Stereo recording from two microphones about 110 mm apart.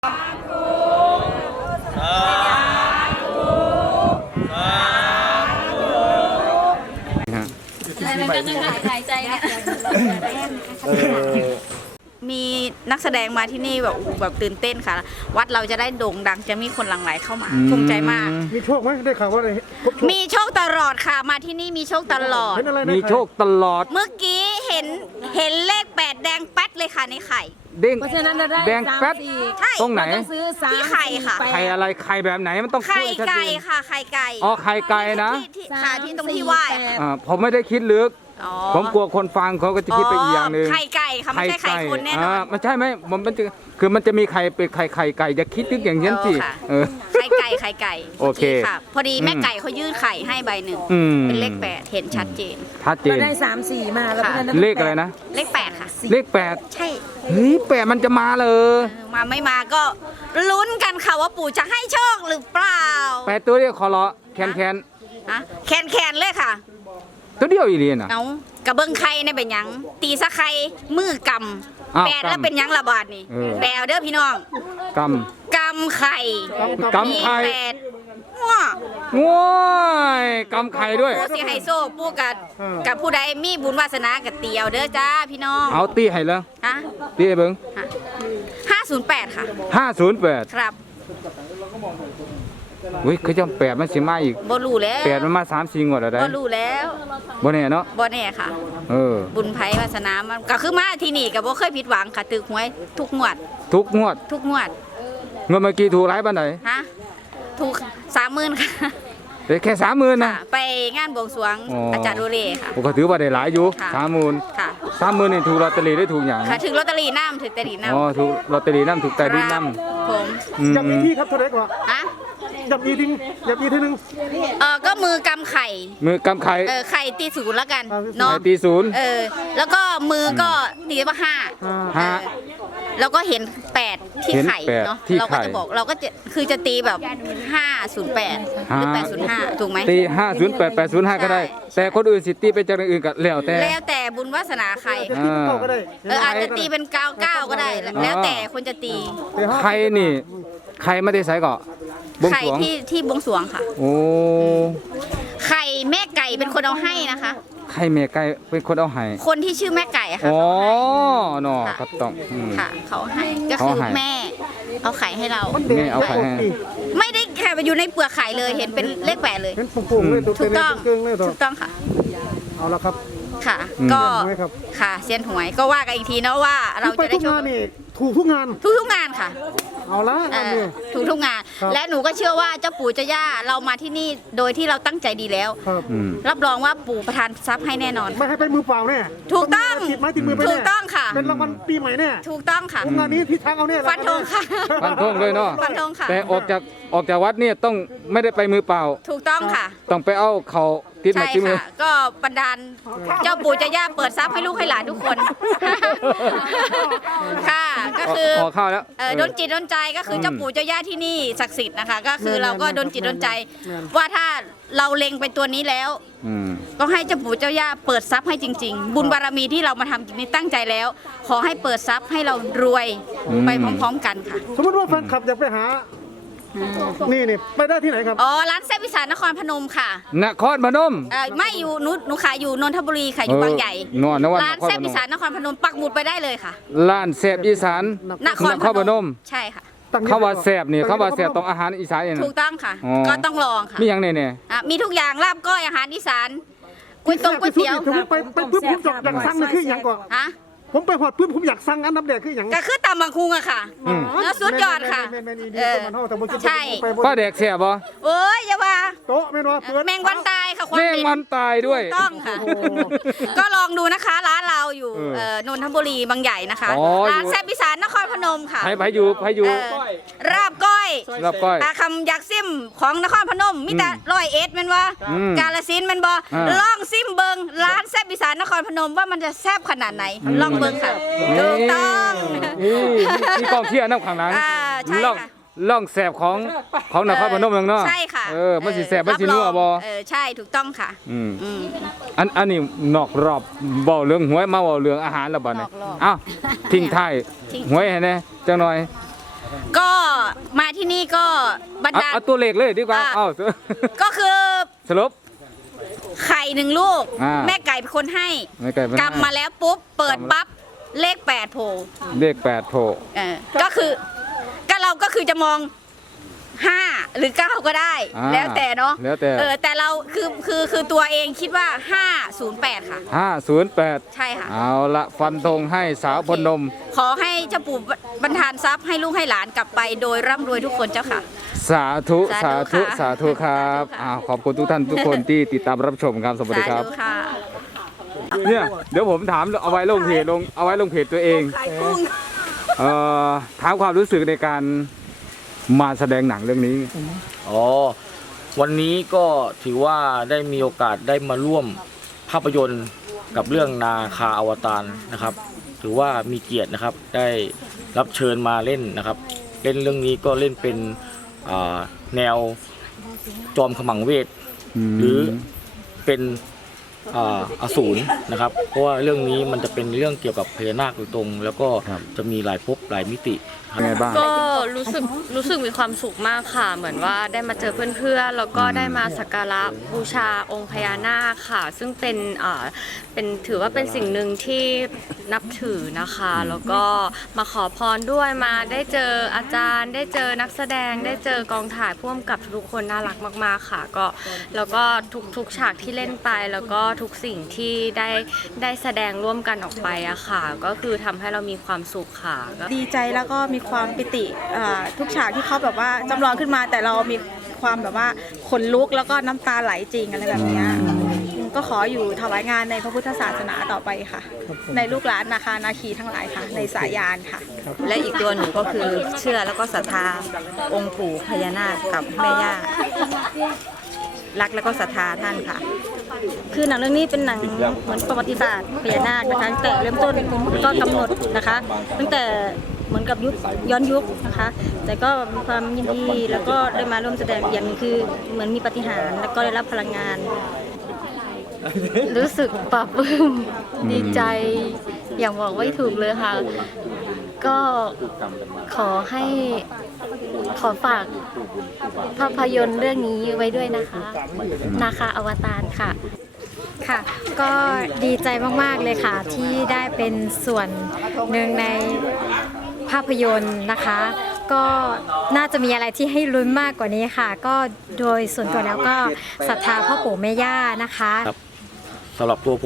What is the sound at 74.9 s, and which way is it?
Speech, 15° right (ahead or behind).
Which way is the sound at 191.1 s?
40° left (ahead or behind).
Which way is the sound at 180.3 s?
5° left (ahead or behind).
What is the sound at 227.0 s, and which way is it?
Speech, 40° left (ahead or behind).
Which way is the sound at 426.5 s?
5° left (ahead or behind).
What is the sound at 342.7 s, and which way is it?
Speech, centre (ahead or behind).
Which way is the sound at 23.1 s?
Centre (ahead or behind).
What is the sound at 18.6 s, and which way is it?
Speech, 45° left (ahead or behind).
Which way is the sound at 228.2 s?
Centre (ahead or behind).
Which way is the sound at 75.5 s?
5° left (ahead or behind).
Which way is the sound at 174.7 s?
Centre (ahead or behind).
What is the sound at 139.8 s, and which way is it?
Speech, 15° right (ahead or behind).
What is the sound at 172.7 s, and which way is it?
Speech, 40° left (ahead or behind).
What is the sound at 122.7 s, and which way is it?
A man's voice, 45° left (ahead or behind).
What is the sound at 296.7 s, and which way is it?
Speech, 5° right (ahead or behind).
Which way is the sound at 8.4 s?
5° left (ahead or behind).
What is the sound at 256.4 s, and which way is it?
A woman's voice, 5° left (ahead or behind).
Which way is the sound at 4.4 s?
5° right (ahead or behind).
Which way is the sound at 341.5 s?
30° left (ahead or behind).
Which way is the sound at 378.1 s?
5° left (ahead or behind).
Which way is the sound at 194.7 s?
45° left (ahead or behind).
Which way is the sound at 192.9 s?
40° left (ahead or behind).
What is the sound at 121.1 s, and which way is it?
A man's voice, 45° left (ahead or behind).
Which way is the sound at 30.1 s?
40° right (ahead or behind).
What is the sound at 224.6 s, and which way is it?
Speech, 45° left (ahead or behind).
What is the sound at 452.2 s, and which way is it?
Speech, centre (ahead or behind).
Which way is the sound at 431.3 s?
Centre (ahead or behind).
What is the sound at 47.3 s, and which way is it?
A woman's voice, centre (ahead or behind).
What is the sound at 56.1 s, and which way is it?
A woman's voice, 10° right (ahead or behind).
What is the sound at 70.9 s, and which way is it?
A woman's voice, 5° left (ahead or behind).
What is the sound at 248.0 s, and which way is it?
Speech, 40° left (ahead or behind).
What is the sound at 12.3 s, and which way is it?
Speech, centre (ahead or behind).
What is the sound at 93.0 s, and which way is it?
Speech, 10° right (ahead or behind).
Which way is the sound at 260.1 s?
5° left (ahead or behind).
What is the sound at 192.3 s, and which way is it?
Speech, centre (ahead or behind).